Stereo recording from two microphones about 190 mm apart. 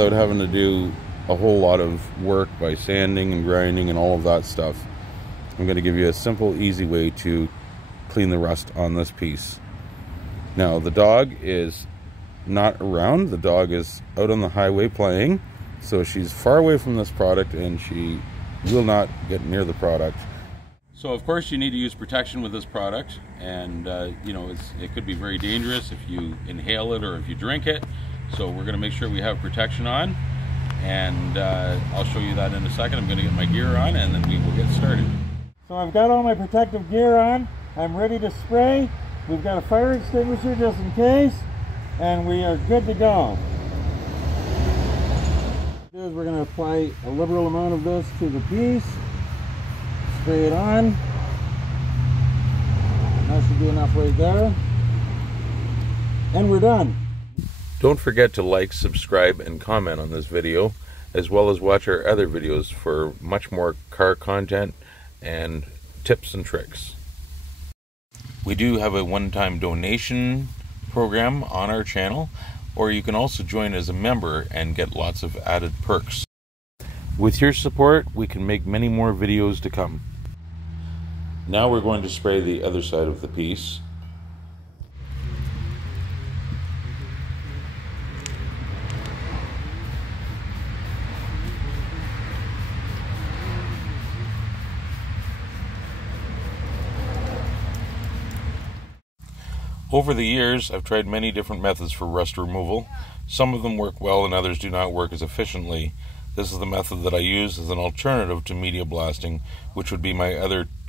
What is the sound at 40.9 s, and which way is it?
Speech, 10° right (ahead or behind).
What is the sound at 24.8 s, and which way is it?
Speech, 40° left (ahead or behind).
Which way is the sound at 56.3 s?
15° right (ahead or behind).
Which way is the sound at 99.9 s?
Centre (ahead or behind).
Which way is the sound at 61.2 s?
5° right (ahead or behind).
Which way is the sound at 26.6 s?
5° left (ahead or behind).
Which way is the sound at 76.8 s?
10° right (ahead or behind).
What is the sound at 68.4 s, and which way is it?
Speech, centre (ahead or behind).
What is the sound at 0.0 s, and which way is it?
Speech, 20° right (ahead or behind).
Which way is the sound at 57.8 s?
5° right (ahead or behind).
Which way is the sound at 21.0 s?
5° left (ahead or behind).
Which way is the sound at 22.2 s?
5° left (ahead or behind).